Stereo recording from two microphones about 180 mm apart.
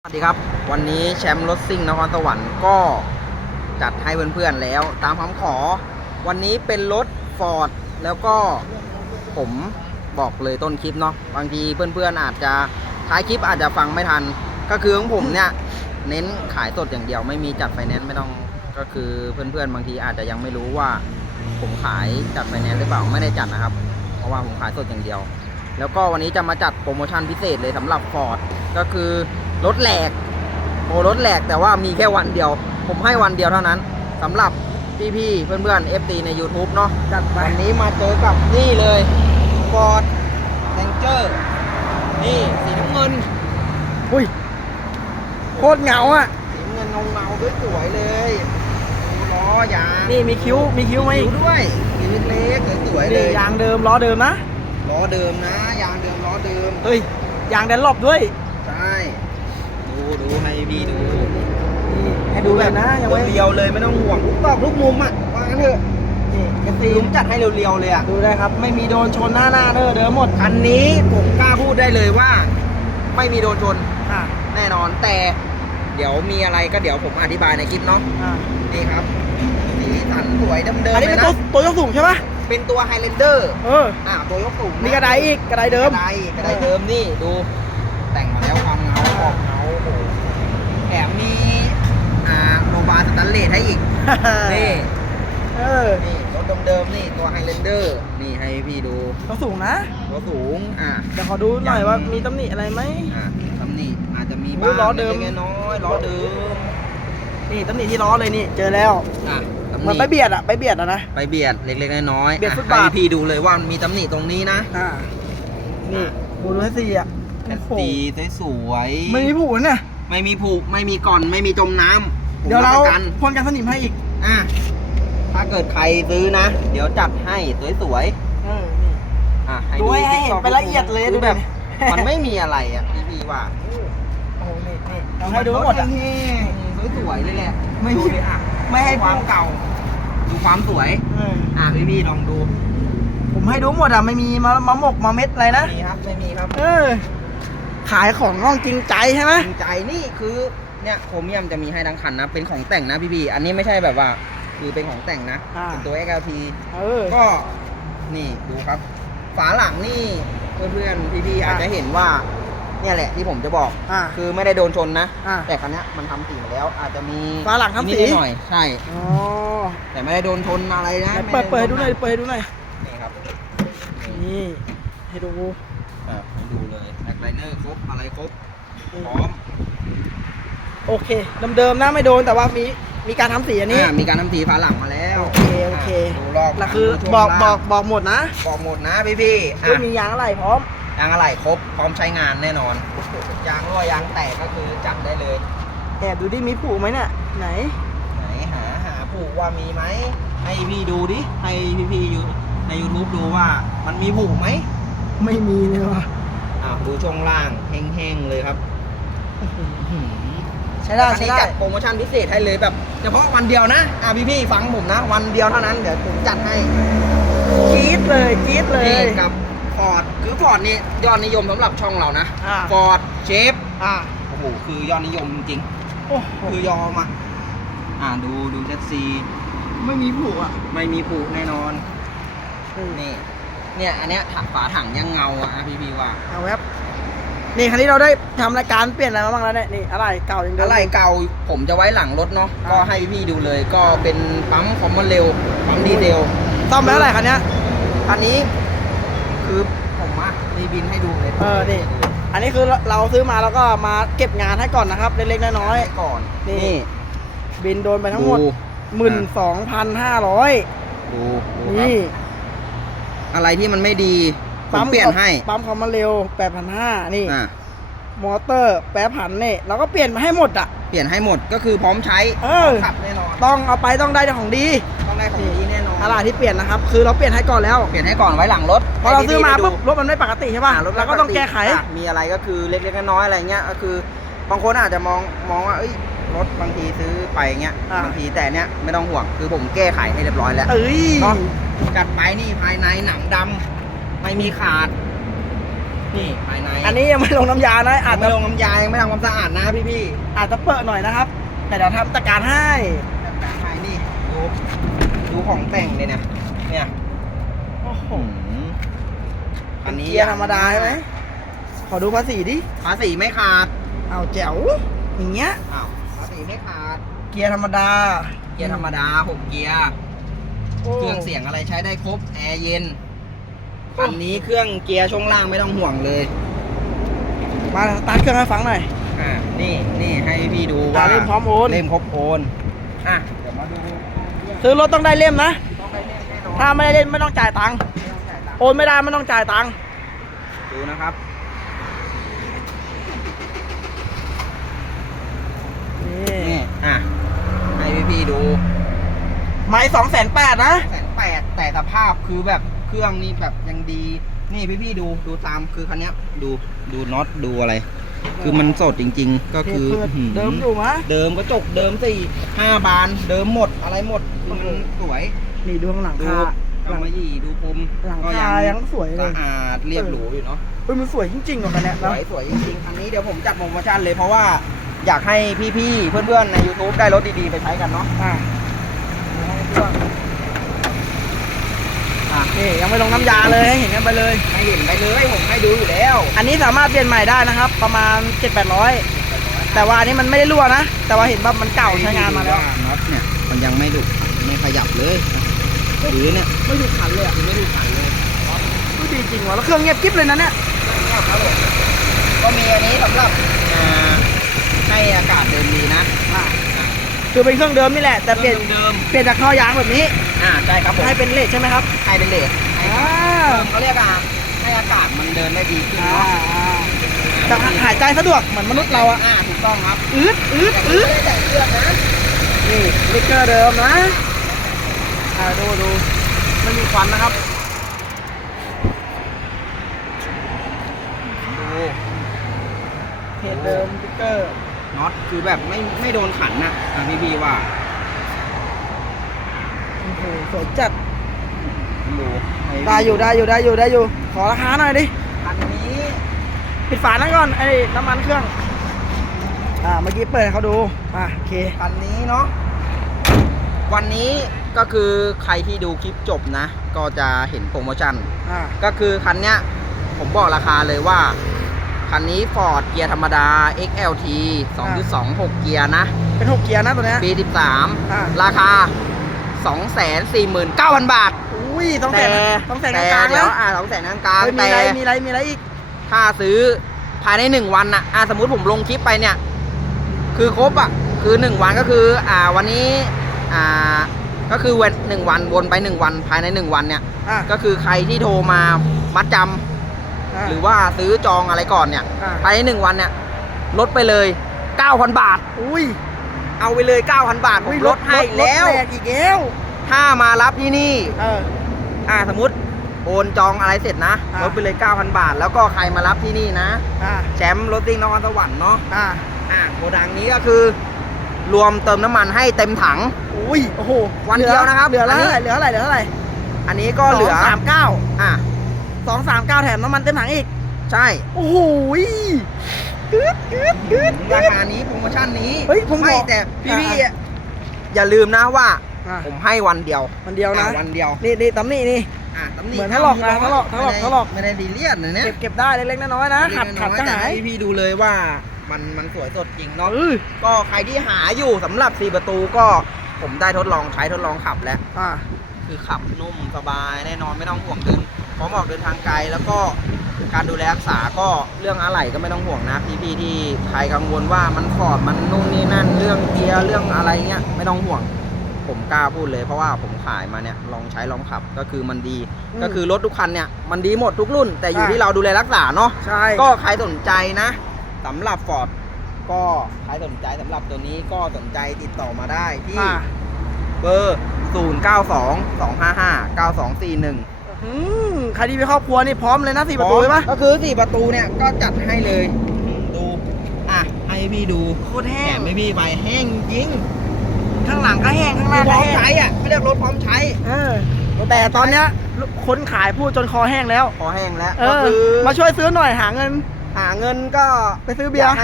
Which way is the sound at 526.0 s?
70° right (ahead or behind).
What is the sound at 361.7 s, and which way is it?
Speech, 35° right (ahead or behind).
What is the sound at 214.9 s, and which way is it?
Speech, 20° right (ahead or behind).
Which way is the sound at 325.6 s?
55° right (ahead or behind).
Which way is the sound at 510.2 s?
20° left (ahead or behind).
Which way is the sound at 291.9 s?
70° right (ahead or behind).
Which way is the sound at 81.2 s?
Centre (ahead or behind).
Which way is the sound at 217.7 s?
10° right (ahead or behind).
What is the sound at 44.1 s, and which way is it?
Speech, 10° left (ahead or behind).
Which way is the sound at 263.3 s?
60° right (ahead or behind).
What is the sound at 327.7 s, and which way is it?
Speech, centre (ahead or behind).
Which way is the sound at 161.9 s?
20° right (ahead or behind).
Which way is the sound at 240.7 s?
60° right (ahead or behind).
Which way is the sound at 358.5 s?
85° right.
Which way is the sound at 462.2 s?
25° left (ahead or behind).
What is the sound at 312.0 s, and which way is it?
Speech, 10° right (ahead or behind).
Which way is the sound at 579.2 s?
Centre (ahead or behind).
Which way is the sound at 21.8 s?
5° right (ahead or behind).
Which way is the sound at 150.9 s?
45° right (ahead or behind).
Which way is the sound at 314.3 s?
5° right (ahead or behind).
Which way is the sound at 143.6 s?
15° left (ahead or behind).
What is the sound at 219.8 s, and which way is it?
Speech, 65° right (ahead or behind).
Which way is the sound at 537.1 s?
55° right (ahead or behind).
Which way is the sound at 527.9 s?
15° right (ahead or behind).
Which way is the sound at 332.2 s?
35° right (ahead or behind).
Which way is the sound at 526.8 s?
55° right (ahead or behind).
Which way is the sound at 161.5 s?
35° right (ahead or behind).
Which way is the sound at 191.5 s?
65° right (ahead or behind).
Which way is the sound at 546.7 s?
Centre (ahead or behind).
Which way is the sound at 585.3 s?
45° right (ahead or behind).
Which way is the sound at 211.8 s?
65° right (ahead or behind).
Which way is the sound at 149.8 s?
65° right (ahead or behind).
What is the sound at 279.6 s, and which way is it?
Speech, centre (ahead or behind).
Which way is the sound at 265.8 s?
10° left (ahead or behind).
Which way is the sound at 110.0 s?
10° left (ahead or behind).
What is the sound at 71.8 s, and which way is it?
Speech, 70° right (ahead or behind).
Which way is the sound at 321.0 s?
25° right (ahead or behind).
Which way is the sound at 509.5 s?
45° left (ahead or behind).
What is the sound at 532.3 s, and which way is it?
Speech, 70° right (ahead or behind).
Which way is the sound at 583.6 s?
45° right (ahead or behind).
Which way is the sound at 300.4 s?
10° left (ahead or behind).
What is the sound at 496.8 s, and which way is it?
Speech, 5° left (ahead or behind).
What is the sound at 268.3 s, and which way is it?
Speech, 10° left (ahead or behind).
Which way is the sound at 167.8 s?
40° right (ahead or behind).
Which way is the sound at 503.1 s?
Centre (ahead or behind).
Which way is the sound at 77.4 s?
55° right (ahead or behind).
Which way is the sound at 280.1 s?
10° right (ahead or behind).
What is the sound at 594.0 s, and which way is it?
Speech, 15° right (ahead or behind).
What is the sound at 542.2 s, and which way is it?
Speech, 20° right (ahead or behind).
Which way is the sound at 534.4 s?
70° right (ahead or behind).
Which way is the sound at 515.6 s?
Centre (ahead or behind).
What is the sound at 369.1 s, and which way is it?
Speech, 40° right (ahead or behind).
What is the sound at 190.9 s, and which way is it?
Speech, 60° right (ahead or behind).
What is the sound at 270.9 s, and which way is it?
Speech, 60° right (ahead or behind).